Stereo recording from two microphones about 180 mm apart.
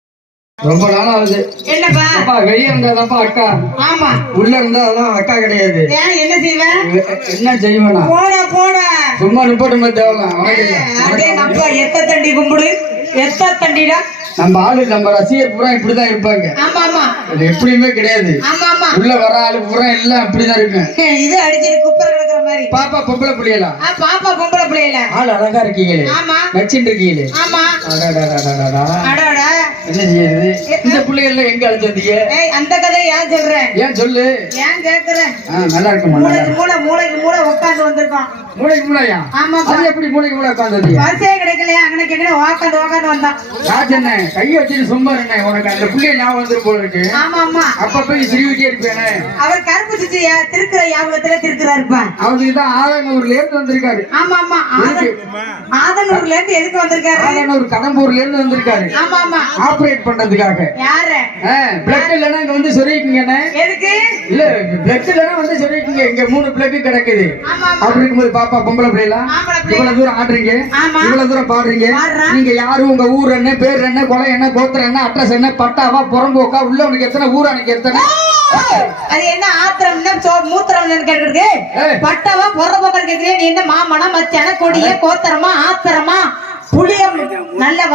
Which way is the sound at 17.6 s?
Centre (ahead or behind).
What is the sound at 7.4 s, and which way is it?
A child's voice, 45° right (ahead or behind).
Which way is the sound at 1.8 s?
40° right (ahead or behind).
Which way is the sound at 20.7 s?
25° right (ahead or behind).